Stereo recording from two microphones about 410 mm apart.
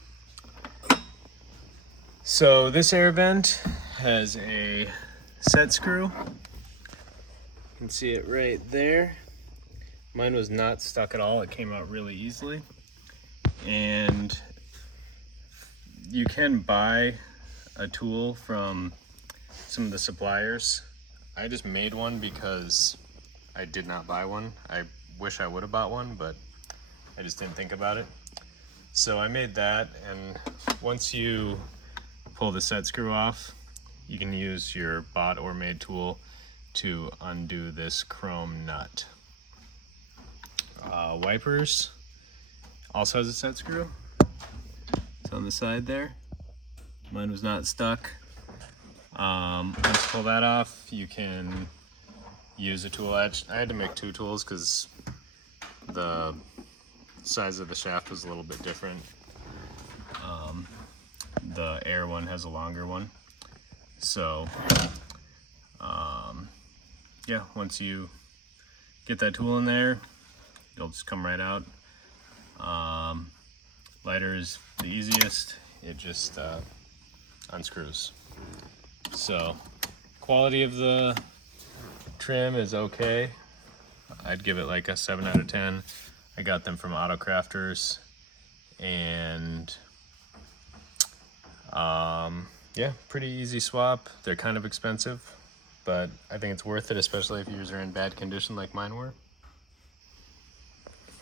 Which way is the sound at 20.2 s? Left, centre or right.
Centre.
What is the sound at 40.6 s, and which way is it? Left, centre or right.
Computer keyboard, centre.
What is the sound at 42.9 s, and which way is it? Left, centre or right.
Speech, centre.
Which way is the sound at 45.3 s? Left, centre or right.
Centre.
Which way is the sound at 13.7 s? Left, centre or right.
Centre.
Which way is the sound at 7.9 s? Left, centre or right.
Centre.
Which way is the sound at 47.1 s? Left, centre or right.
Centre.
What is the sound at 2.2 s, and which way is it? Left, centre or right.
Speech, centre.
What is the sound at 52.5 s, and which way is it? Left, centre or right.
Speech, centre.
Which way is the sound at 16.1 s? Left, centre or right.
Centre.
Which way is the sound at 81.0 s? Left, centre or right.
Centre.